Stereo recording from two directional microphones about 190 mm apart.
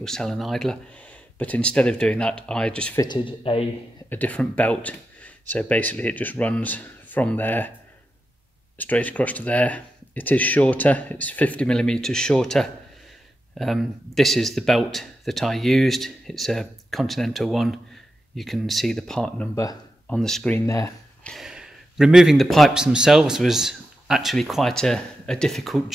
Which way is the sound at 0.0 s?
5° left (ahead or behind).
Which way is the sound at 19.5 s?
15° left (ahead or behind).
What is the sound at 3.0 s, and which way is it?
Speech, 25° left (ahead or behind).